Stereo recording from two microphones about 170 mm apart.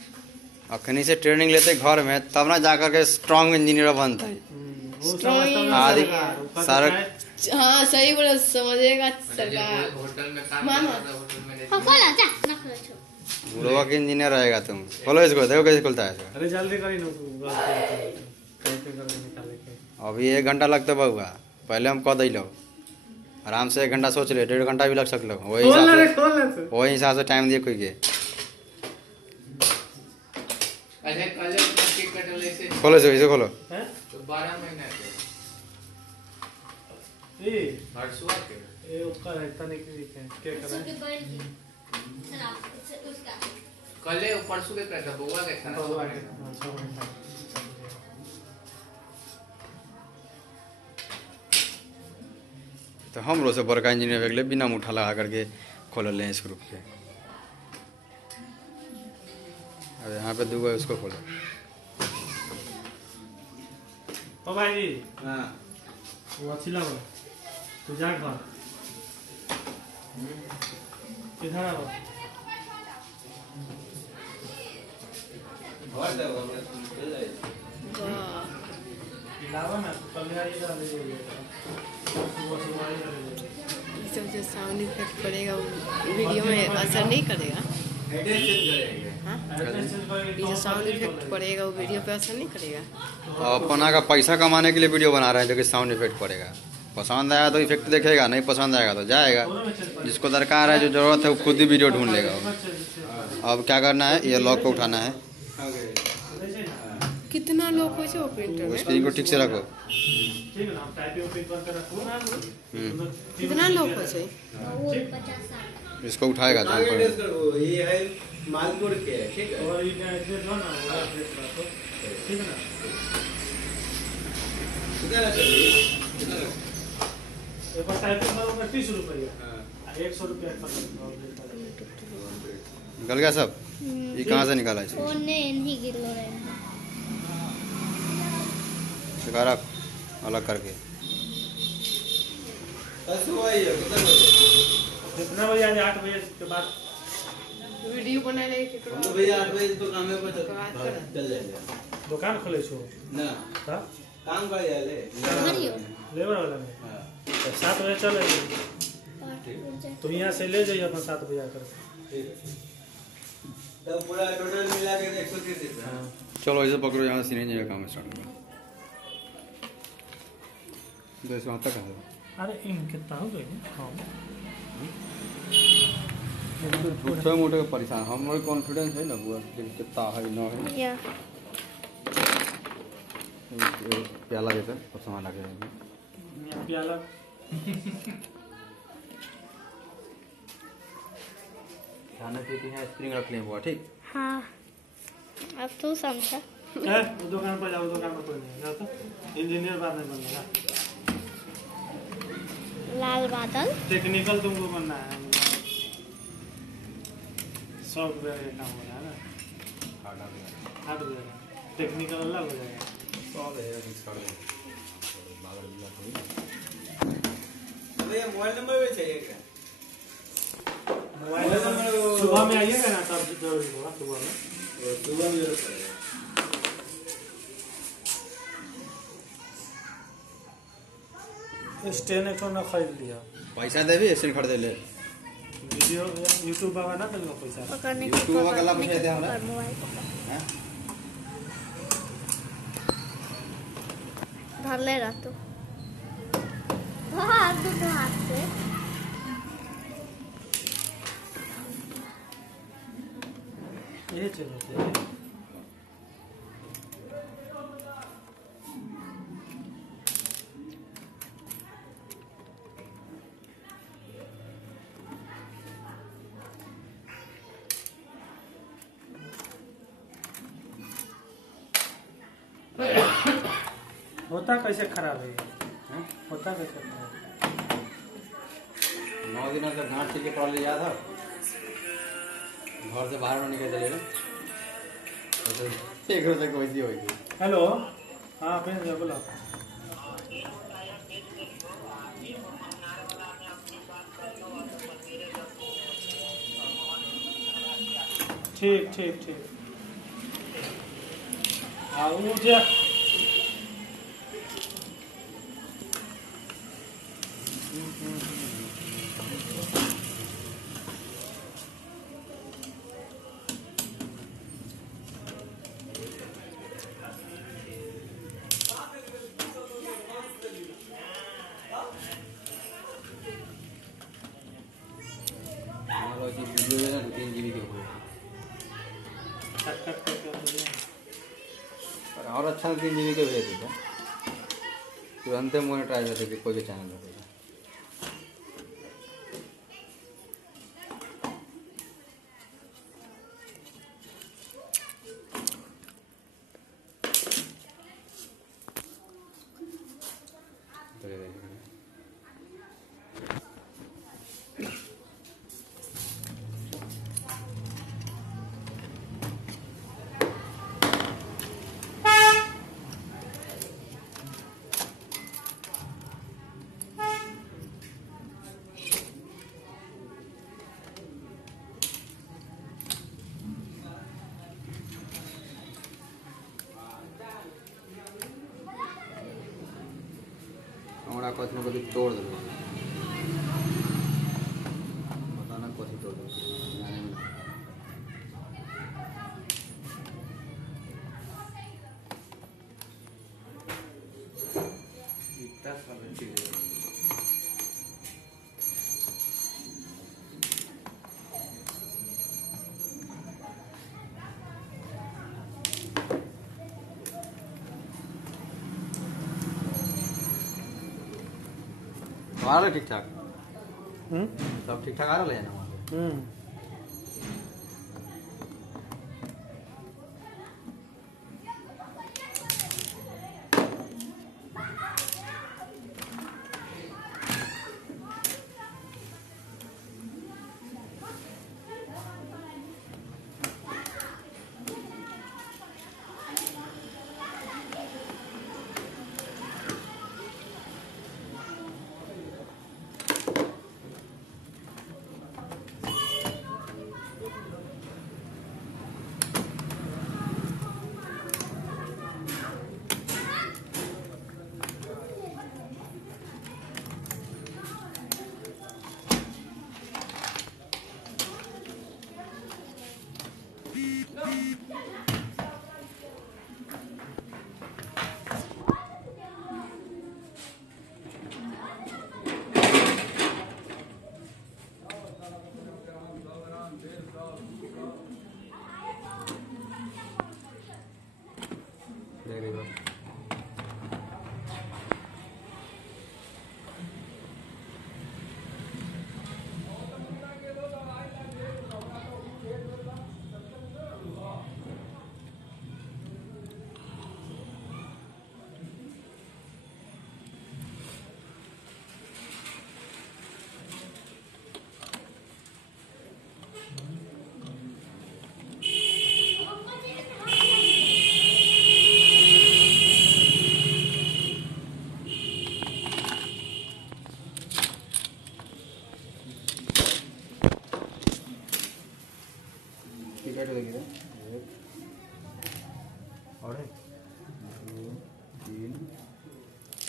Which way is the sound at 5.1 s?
50° left (ahead or behind).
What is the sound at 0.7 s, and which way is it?
A man's voice, 10° left (ahead or behind).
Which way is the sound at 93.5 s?
Centre (ahead or behind).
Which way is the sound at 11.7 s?
55° left (ahead or behind).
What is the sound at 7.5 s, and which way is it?
A woman's voice, 50° left (ahead or behind).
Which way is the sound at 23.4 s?
5° left (ahead or behind).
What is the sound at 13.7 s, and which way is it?
A man's voice, 20° left (ahead or behind).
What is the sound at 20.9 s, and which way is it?
A man's voice, 10° right (ahead or behind).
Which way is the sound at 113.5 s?
30° left (ahead or behind).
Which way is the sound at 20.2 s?
10° left (ahead or behind).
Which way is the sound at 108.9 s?
Centre (ahead or behind).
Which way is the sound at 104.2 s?
10° left (ahead or behind).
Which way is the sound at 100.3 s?
5° left (ahead or behind).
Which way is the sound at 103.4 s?
20° left (ahead or behind).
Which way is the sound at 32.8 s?
15° left (ahead or behind).